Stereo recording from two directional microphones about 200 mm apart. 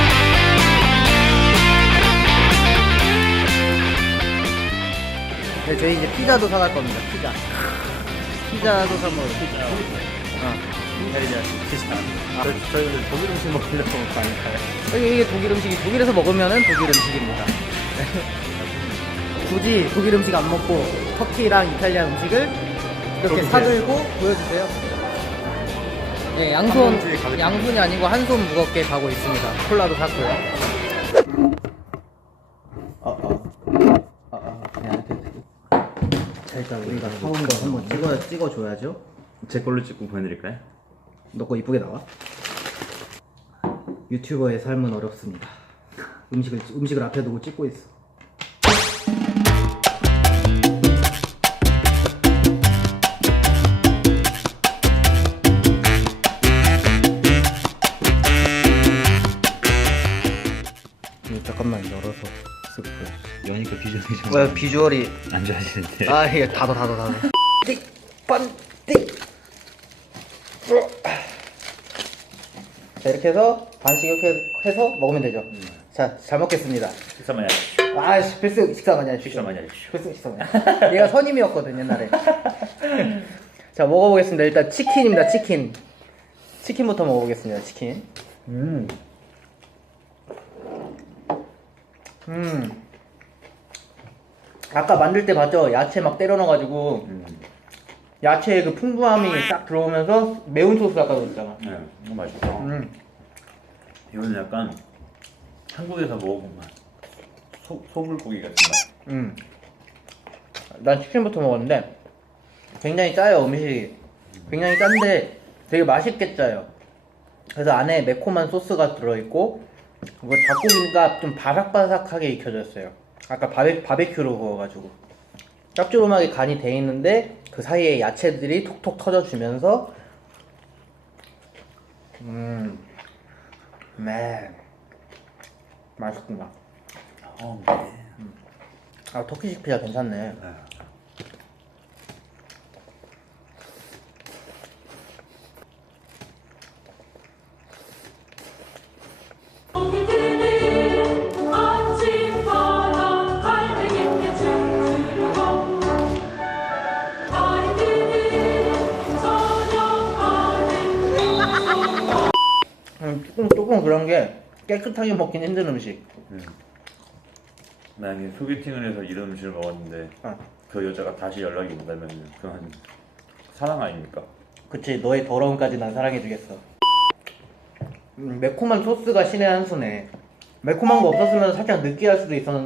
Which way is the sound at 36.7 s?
20° left (ahead or behind).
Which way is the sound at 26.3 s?
20° left (ahead or behind).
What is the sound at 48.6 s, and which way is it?
Music, centre (ahead or behind).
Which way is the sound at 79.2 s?
5° right (ahead or behind).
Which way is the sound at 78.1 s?
5° left (ahead or behind).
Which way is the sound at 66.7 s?
15° left (ahead or behind).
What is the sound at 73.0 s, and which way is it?
A man's voice, 5° left (ahead or behind).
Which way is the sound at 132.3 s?
Centre (ahead or behind).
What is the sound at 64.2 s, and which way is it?
Speech, centre (ahead or behind).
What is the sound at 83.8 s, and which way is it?
Speech, 5° left (ahead or behind).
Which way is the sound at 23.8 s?
Centre (ahead or behind).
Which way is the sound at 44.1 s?
5° left (ahead or behind).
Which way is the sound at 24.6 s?
Centre (ahead or behind).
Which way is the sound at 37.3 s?
Centre (ahead or behind).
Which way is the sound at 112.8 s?
5° left (ahead or behind).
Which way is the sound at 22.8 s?
Centre (ahead or behind).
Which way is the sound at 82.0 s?
50° right (ahead or behind).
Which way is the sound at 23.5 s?
15° left (ahead or behind).